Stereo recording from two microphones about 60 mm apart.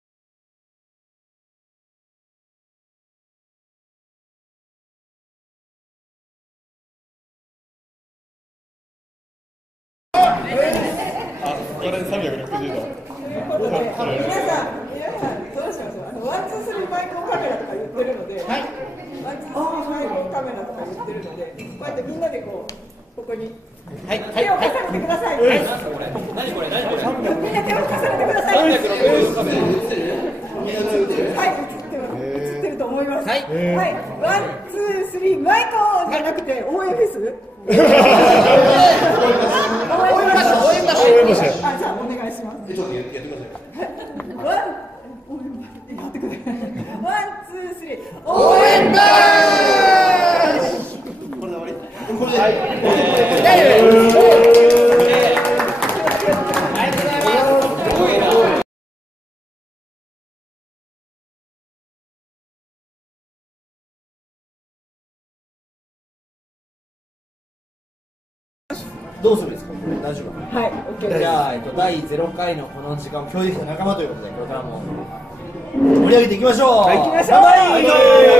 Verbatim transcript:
これさんびゃくろくじゅうど。皆さん、皆さん、どうしましょう。あのワンツースリーマイクロカメラとか言ってるので、はい、ワンツースリーマイクロカメラとか言ってるので、こうやってみんなでこうここに手を重ねてください。はい。何これ？何これ？みんな手を重ねてください。さんびゃくろくじゅうカメラ映ってる？はい、映ってます。映ってると思います。はい。はい。ワンツースリーマイクロじゃなくて応援フェス？応援場所、応援場所。あ、じゃあお願いします。ちょっとやってください。ワン、やってください。ワン、ツー、スリー、応援バー。これで終わり？これで。はい。ありがとうございます。どうするんですか？大丈夫？はい、オッケー。じゃあ、えっと、だいゼロかいのこの時間を共有できた仲間ということで、これからも盛り上げていきましょう。はい、行きましょう。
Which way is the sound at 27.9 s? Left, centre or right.
Left.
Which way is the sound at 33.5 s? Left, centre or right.
Left.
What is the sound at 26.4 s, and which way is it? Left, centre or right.
Speech, right.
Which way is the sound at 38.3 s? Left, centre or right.
Centre.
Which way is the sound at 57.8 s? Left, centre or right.
Right.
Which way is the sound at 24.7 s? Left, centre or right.
Left.